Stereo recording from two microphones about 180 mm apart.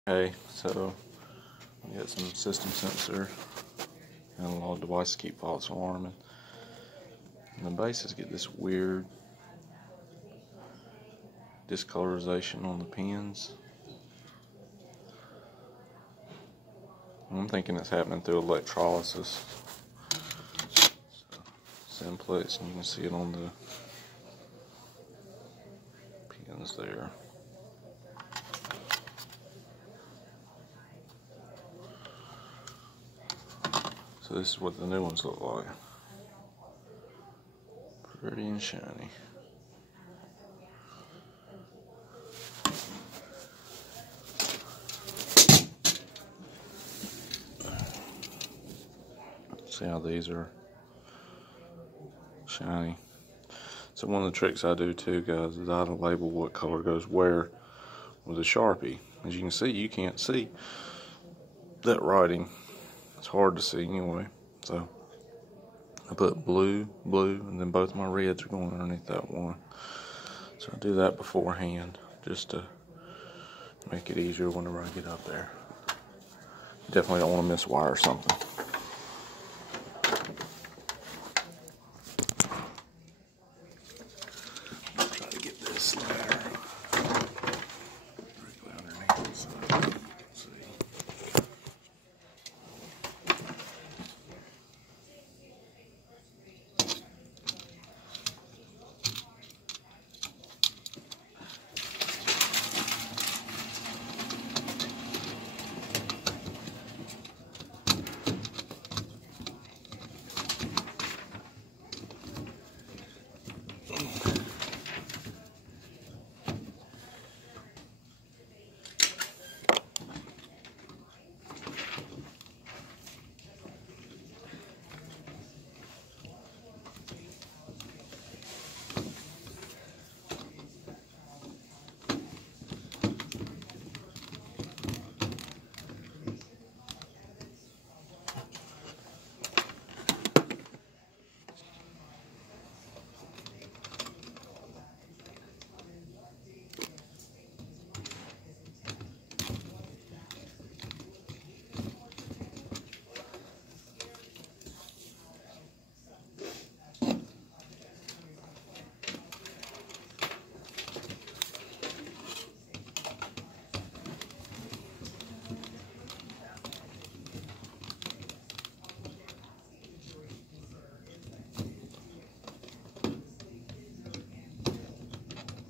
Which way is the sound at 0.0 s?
Centre (ahead or behind).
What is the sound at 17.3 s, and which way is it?
Speech, 5° left (ahead or behind).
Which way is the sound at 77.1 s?
15° left (ahead or behind).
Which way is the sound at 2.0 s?
5° right (ahead or behind).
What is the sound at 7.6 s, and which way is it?
Speech, centre (ahead or behind).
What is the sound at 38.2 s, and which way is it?
Speech, 5° left (ahead or behind).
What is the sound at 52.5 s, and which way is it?
Speech, 5° left (ahead or behind).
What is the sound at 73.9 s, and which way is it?
Speech, 10° left (ahead or behind).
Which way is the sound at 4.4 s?
Centre (ahead or behind).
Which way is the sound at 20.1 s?
20° left (ahead or behind).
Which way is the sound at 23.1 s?
20° right (ahead or behind).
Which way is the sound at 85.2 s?
10° right (ahead or behind).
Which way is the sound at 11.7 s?
5° left (ahead or behind).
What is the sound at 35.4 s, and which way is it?
Speech, 5° left (ahead or behind).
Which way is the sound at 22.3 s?
Centre (ahead or behind).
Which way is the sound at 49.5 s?
5° left (ahead or behind).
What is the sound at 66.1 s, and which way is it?
Speech, 5° left (ahead or behind).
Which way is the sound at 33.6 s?
10° left (ahead or behind).